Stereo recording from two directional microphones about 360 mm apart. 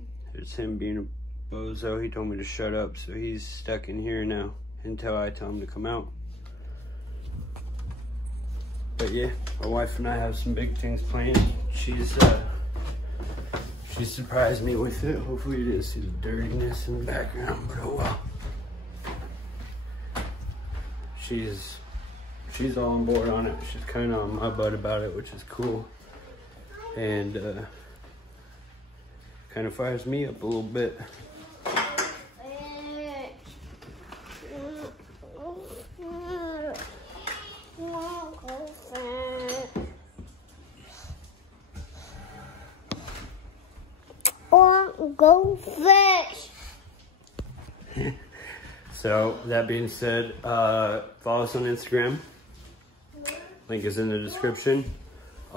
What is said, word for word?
There's him being a bozo. He told me to shut up, so he's stuck in here now until I tell him to come out. But yeah, my wife and I have some big things planned. She's uh, she surprised me with it. Hopefully you didn't see the dirtiness in the background, but oh well. She's she's all on board on it. She's kind of on my butt about it, which is cool, and uh, kind of fires me up a little bit. Go fish. So that being said, uh, follow us on Instagram. Link is in the description.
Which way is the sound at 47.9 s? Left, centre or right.
Centre.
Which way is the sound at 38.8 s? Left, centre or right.
Centre.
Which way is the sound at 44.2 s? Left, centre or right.
Centre.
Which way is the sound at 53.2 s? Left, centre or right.
Centre.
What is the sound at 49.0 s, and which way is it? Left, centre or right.
Speech, centre.